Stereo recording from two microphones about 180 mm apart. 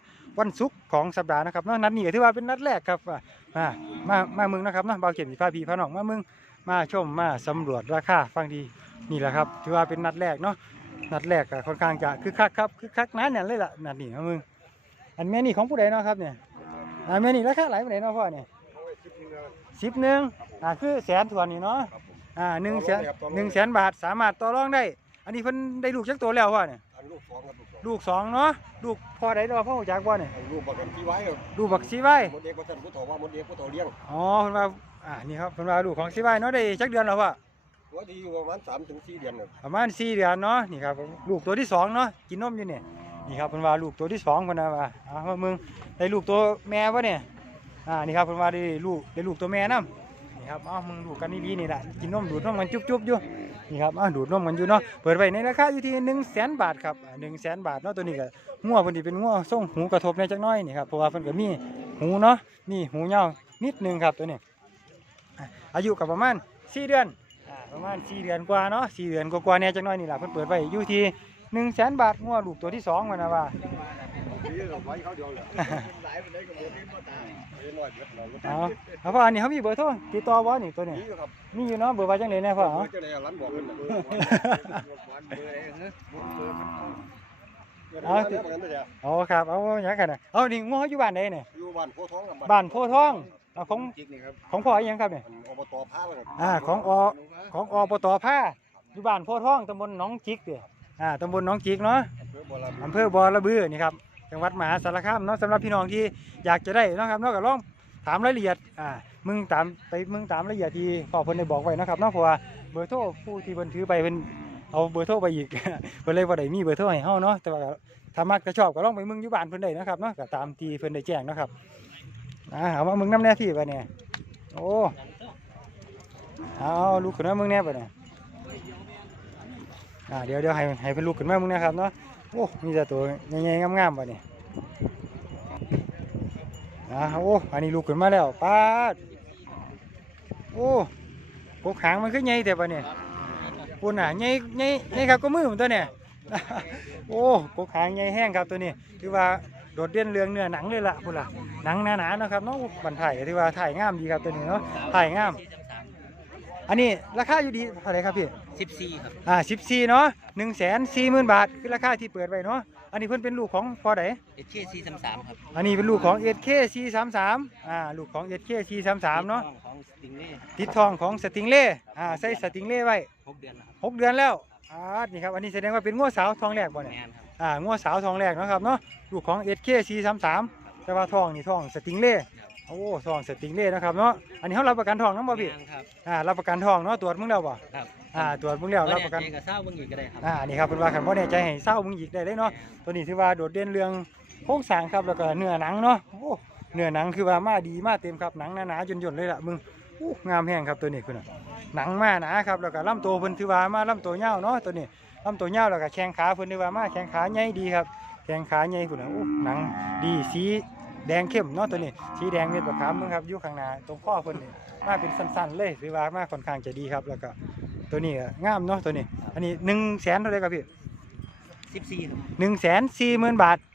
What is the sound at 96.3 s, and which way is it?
Speech, 15° left (ahead or behind).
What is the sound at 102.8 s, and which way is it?
Speech, 10° left (ahead or behind).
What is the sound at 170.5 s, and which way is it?
Speech, centre (ahead or behind).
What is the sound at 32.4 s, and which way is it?
Speech, 45° right (ahead or behind).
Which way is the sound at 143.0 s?
50° left (ahead or behind).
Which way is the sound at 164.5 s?
65° left (ahead or behind).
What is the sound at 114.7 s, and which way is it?
Speech, 5° right (ahead or behind).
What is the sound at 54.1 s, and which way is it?
Speech, 10° right (ahead or behind).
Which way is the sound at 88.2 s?
40° right (ahead or behind).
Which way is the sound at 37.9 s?
40° right (ahead or behind).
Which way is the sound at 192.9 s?
15° right (ahead or behind).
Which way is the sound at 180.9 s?
10° left (ahead or behind).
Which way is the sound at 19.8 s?
20° right (ahead or behind).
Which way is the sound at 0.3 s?
Centre (ahead or behind).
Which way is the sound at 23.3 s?
5° right (ahead or behind).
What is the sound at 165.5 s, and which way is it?
Speech, 10° right (ahead or behind).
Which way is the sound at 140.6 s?
5° right (ahead or behind).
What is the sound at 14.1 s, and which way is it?
Speech, 10° right (ahead or behind).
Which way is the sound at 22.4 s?
10° right (ahead or behind).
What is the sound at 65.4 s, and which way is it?
A man's voice, centre (ahead or behind).